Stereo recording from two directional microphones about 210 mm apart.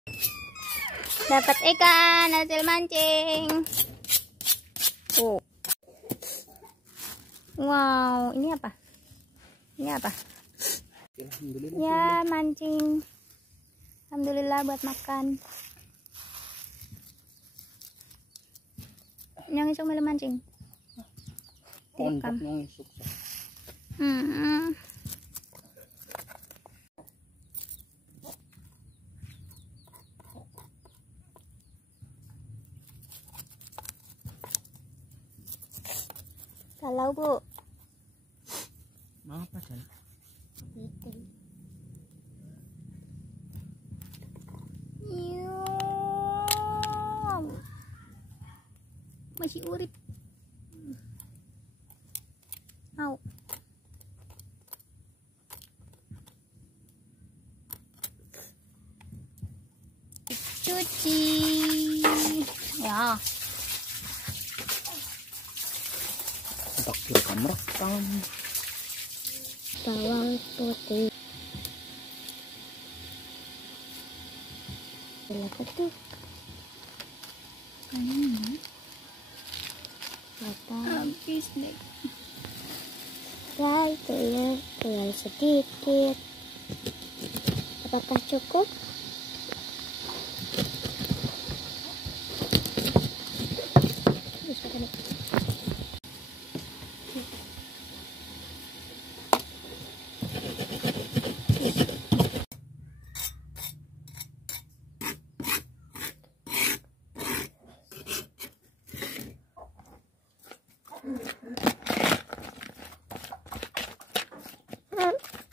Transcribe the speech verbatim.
Dapat ikan hasil mancing. Oh. Wow, ini apa? Ini apa? Ya, mancing. Alhamdulillah buat makan. Yang isuk melu mancing. Direkam. Hmm. Kalau Bu. Mau apa kan? Ikan. Yum. Masih urip. Au. Cuci. Ya. Tak merekam. Bawang putih. Apa tuh? Ini apa? Habis deh. Ya itu ya, tinggal sedikit. Apakah cukup?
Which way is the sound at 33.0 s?
5° right (ahead or behind).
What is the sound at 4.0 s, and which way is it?
Rub, 25° left (ahead or behind).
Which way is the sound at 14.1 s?
10° left (ahead or behind).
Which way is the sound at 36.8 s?
15° left (ahead or behind).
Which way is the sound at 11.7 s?
10° left (ahead or behind).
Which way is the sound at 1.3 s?
5° left (ahead or behind).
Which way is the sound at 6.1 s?
45° left (ahead or behind).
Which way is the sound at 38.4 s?
Centre (ahead or behind).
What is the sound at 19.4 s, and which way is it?
Child singing, 15° left (ahead or behind).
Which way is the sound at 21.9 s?
15° left (ahead or behind).